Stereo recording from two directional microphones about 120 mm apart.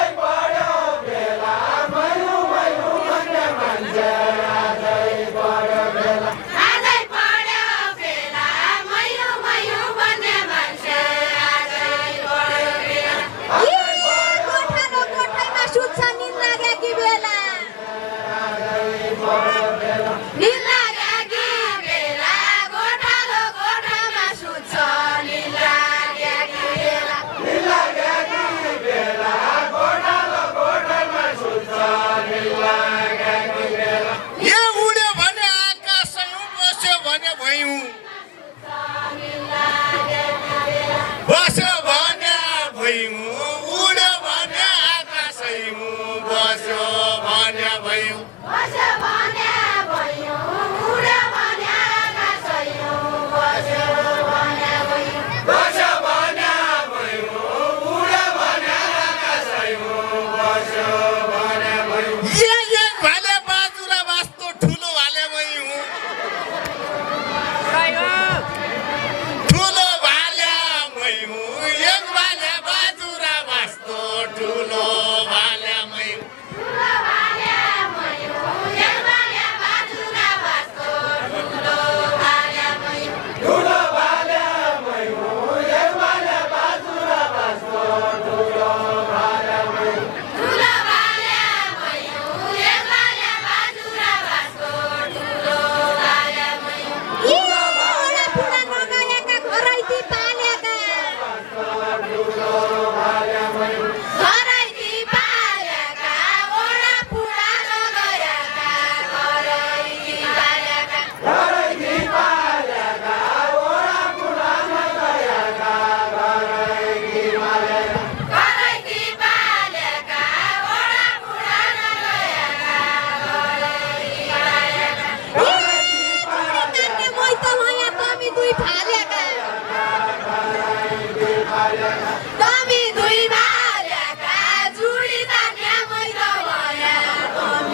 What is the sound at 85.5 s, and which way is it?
Chant, 40° right (ahead or behind).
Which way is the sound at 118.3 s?
5° left (ahead or behind).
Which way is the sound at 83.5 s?
50° right (ahead or behind).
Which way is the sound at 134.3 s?
45° right (ahead or behind).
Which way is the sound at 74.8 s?
5° right (ahead or behind).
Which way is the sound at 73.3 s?
5° right (ahead or behind).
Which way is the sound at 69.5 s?
Centre (ahead or behind).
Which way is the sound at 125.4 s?
45° right (ahead or behind).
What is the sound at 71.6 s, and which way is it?
Chant, centre (ahead or behind).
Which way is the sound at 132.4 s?
45° right (ahead or behind).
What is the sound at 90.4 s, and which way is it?
Crowd, 10° left (ahead or behind).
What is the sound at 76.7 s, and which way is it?
Child singing, 35° left (ahead or behind).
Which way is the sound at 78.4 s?
35° left (ahead or behind).